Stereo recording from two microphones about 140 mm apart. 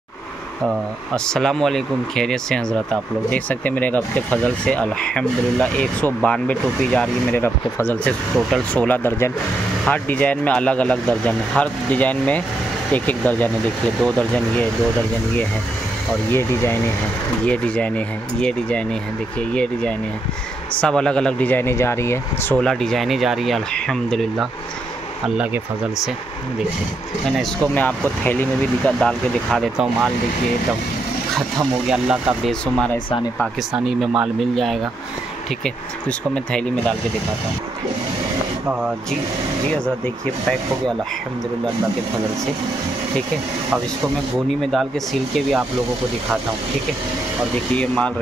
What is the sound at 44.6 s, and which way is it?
Speech, centre (ahead or behind).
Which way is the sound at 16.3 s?
20° left (ahead or behind).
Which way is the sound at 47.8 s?
10° left (ahead or behind).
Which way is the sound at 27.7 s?
10° left (ahead or behind).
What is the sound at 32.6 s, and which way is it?
Speech, 5° left (ahead or behind).